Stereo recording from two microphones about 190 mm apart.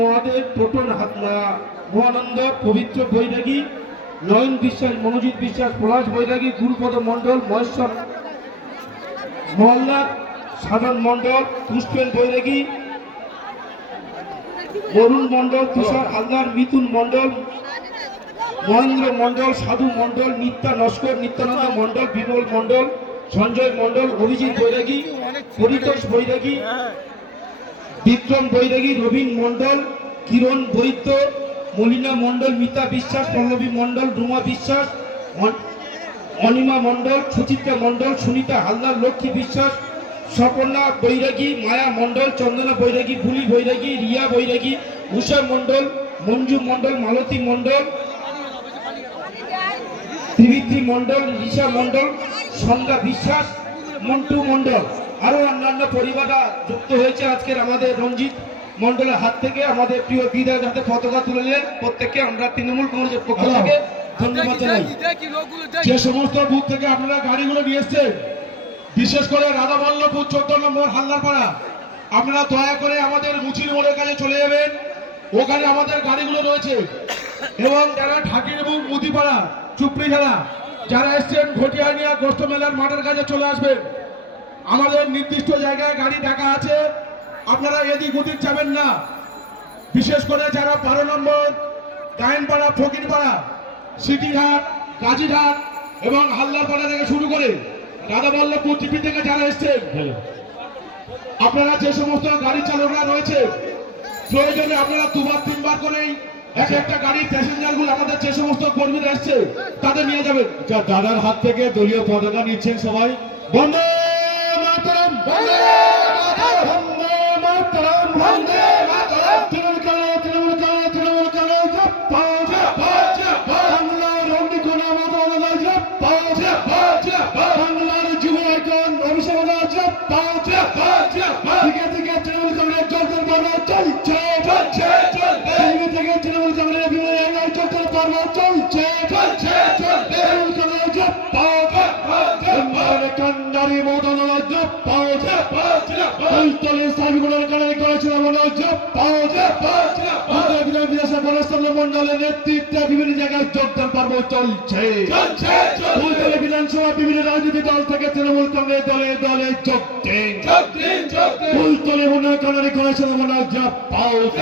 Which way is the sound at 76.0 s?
30° right (ahead or behind).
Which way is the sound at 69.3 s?
55° right (ahead or behind).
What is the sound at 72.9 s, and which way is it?
A man's voice, 50° right (ahead or behind).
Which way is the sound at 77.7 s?
55° right (ahead or behind).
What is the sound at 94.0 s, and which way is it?
Speech, 40° right (ahead or behind).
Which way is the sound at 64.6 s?
25° right (ahead or behind).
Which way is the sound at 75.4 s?
50° right (ahead or behind).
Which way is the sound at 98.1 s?
50° right (ahead or behind).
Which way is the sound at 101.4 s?
45° right (ahead or behind).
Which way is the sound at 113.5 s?
45° right (ahead or behind).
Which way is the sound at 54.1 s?
50° right (ahead or behind).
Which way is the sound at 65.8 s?
10° right (ahead or behind).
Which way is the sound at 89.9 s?
15° right (ahead or behind).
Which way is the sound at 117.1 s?
25° right (ahead or behind).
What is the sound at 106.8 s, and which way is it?
Speech, 40° right (ahead or behind).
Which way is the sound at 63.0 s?
60° right (ahead or behind).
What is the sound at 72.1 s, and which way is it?
A man's voice, 20° right (ahead or behind).